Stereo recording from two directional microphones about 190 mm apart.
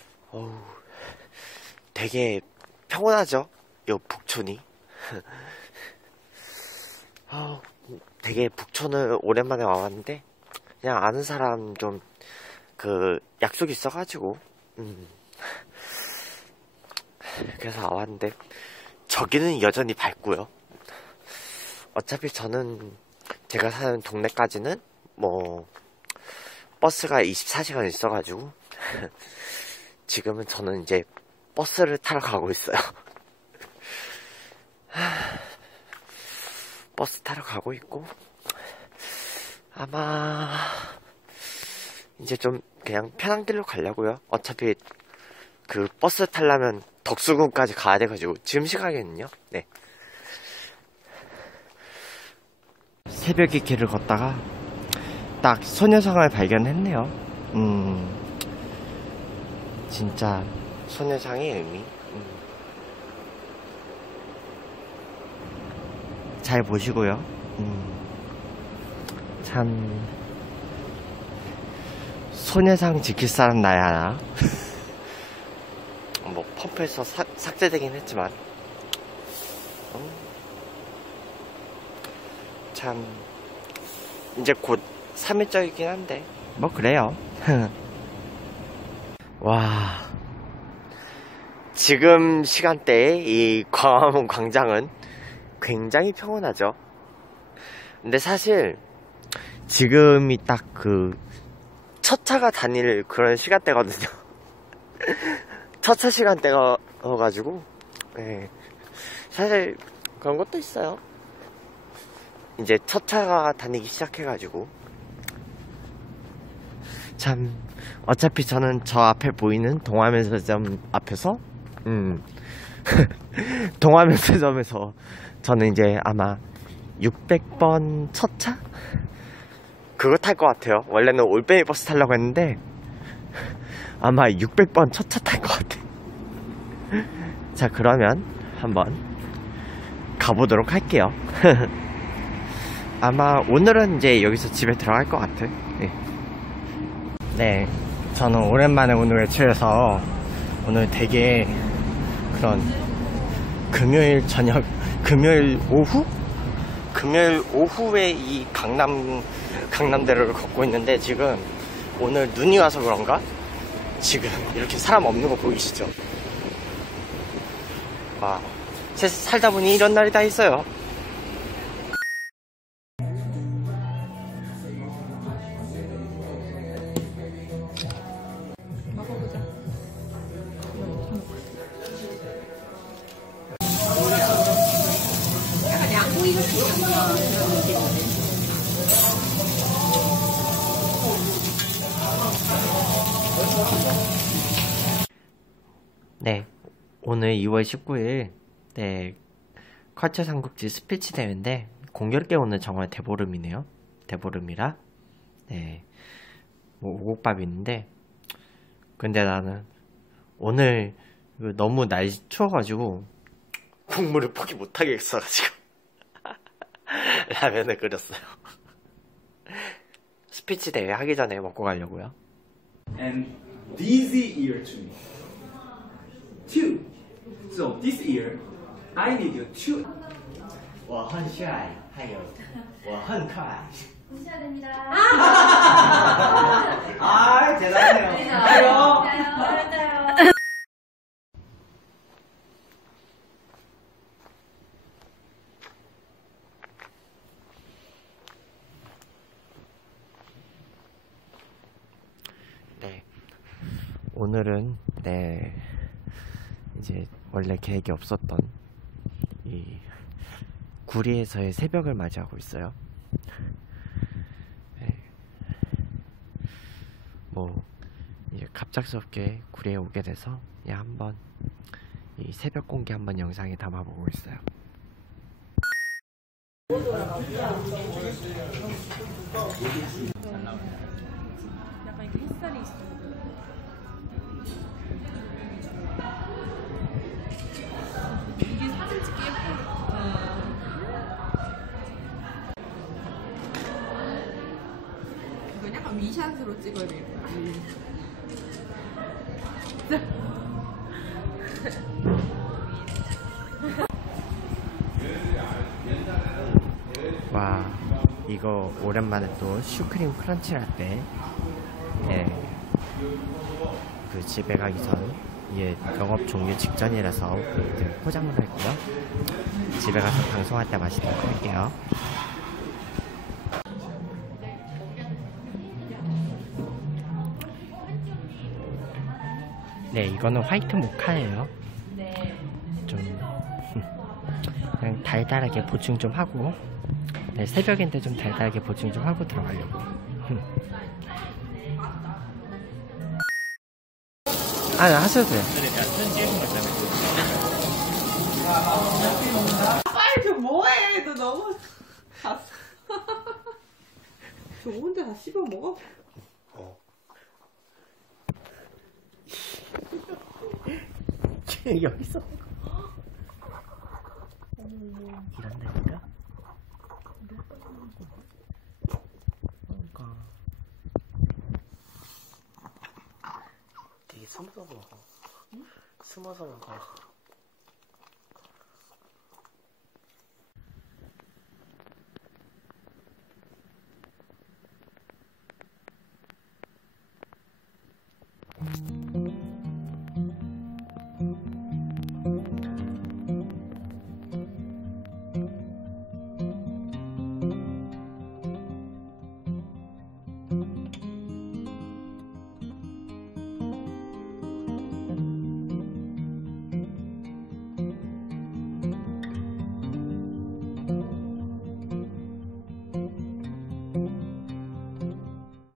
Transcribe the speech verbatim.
어우, 되게 평온하죠? 요 북촌이. 어, 되게 북촌을 오랜만에 와봤는데 그냥 아는 사람 좀 그 약속이 있어가지고 음. 그래서 와봤는데 저기는 여전히 밝고요. 어차피 저는 제가 사는 동네까지는 뭐 버스가 이십사 시간 있어가지고 지금은 저는 이제 버스를 타러 가고 있어요. 버스 타러 가고 있고 아마 이제 좀 그냥 편한 길로 가려고요. 어차피 그 버스 타려면 덕수궁까지 가야 돼가지고 지금 시각에는요. 네. 새벽에 길을 걷다가 딱 소녀상을 발견했네요. 음, 진짜 소녀상의 의미. 음. 잘 보시고요. 음, 참 소녀상 지킬 사람 나야 하나. 뭐 펌프에서 사, 삭제되긴 했지만 음, 참 이제 곧 삼 일절이긴 한데 뭐 그래요. 와, 지금 시간대에 이 광화문 광장은 굉장히 평온하죠. 근데 사실 지금이 딱 그 첫 차가 다닐 그런 시간대거든요. 첫 차 시간대가 가지고 네. 사실 그런 것도 있어요. 이제 첫 차가 다니기 시작해가지고 참 어차피 저는 저 앞에 보이는 동화면세점 앞에서 음 동화면세점에서 저는 이제 아마 육백 번 첫 차? 그거 탈 것 같아요. 원래는 올빼미 버스 타려고 했는데 아마 육백 번 첫 차 탈 것 같아. 자, 그러면 한번 가보도록 할게요. 아마 오늘은 이제 여기서 집에 들어갈 것 같아. 네. 네, 저는 오랜만에 오늘 외출해서 오늘 되게 그런 금요일 저녁, 금요일 오후? 금요일 오후에 이 강남, 강남대로를 걷고 있는데 지금 오늘 눈이 와서 그런가? 지금 이렇게 사람 없는 거 보이시죠? 와, 살다 보니 이런 날이 다 있어요. 네, 오늘 이월 십구일 네, 컬처 삼국지 스피치 대회인데 공교롭게 오늘 정말 대보름이네요. 대보름이라 네, 뭐 오곡밥이 있는데 근데 나는 오늘 너무 날씨 추워가지고 국물을 포기 못하겠어가지고 라면을 끓였어요. 스피치 대회 하기 전에 먹고 가려고요. And this ear to me. Two. So this ear, I need you to. 我很帅，还有我很可爱。 보셔야 됩니다. 아, 대단해요. 잘해요. 잘해요. 네, 오늘은 네 이제 원래 계획이 없었던 이 구리에서의 새벽을 맞이하고 있어요. 뭐 이제 갑작스럽게 구리에 오게 돼서 그냥 한번 이 새벽 공기 한번 영상에 담아보고 있어요. 약간 이렇게 햇살이 있어. 이게 사진 찍기 예뻐. 이건 약간 위샷으로 찍어야 돼. 와, 이거 오랜만에 또 슈크림 크런치 라떼. 예, 그 집에 가기 전 이게 영업 종료 직전이라서 그 포장을 했고요. 집에 가서 방송할 때 마시도록 할게요. 네, 이거는 화이트 모카예요. 좀 그냥 달달하게 보충 좀 하고, 네, 새벽인데 좀 달달하게 보충 좀 하고 들어가려고. 아, 네, 하셔도 돼요. 빨리 좀 뭐해? 너 너무 다 좋은데 다 씹어 먹어. 여기서 이런다니까? 그러니까 되게 숨어서 먹어. 응? 숨어서 먹어.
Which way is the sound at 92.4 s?
5° right (ahead or behind).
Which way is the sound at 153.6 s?
Centre (ahead or behind).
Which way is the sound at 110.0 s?
15° right (ahead or behind).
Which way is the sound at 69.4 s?
10° left (ahead or behind).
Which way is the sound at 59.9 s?
Centre (ahead or behind).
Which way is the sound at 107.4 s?
5° left (ahead or behind).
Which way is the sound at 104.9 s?
10° left (ahead or behind).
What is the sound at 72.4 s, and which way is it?
Speech, centre (ahead or behind).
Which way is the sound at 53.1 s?
Centre (ahead or behind).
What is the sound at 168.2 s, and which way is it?
Speech, centre (ahead or behind).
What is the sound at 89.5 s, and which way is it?
Speech, centre (ahead or behind).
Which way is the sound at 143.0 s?
Centre (ahead or behind).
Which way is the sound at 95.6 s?
15° left (ahead or behind).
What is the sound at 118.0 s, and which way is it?
Speech, 5° left (ahead or behind).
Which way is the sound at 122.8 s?
5° right (ahead or behind).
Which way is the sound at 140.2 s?
Centre (ahead or behind).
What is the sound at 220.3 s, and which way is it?
Speech, 5° left (ahead or behind).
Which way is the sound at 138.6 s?
Centre (ahead or behind).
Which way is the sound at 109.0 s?
10° left (ahead or behind).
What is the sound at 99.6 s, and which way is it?
Speech, 10° left (ahead or behind).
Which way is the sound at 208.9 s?
5° left (ahead or behind).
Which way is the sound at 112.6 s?
5° left (ahead or behind).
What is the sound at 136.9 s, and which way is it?
Speech, 5° right (ahead or behind).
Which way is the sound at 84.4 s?
Centre (ahead or behind).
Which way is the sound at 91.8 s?
5° right (ahead or behind).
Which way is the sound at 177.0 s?
25° right (ahead or behind).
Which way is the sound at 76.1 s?
5° right (ahead or behind).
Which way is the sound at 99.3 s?
Centre (ahead or behind).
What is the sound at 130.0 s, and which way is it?
Speech, 5° left (ahead or behind).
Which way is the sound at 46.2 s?
5° left (ahead or behind).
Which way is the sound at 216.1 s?
5° left (ahead or behind).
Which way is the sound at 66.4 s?
Centre (ahead or behind).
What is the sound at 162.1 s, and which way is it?
Speech, centre (ahead or behind).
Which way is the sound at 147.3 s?
5° left (ahead or behind).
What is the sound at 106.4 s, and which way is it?
Speech, 20° left (ahead or behind).